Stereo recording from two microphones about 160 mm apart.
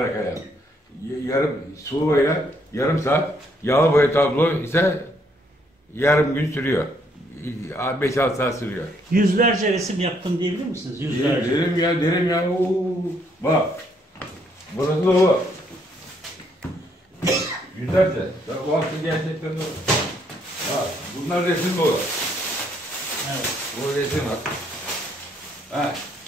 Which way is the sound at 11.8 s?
25° left (ahead or behind).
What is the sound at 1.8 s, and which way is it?
A man's voice, 20° left (ahead or behind).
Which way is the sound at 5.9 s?
15° left (ahead or behind).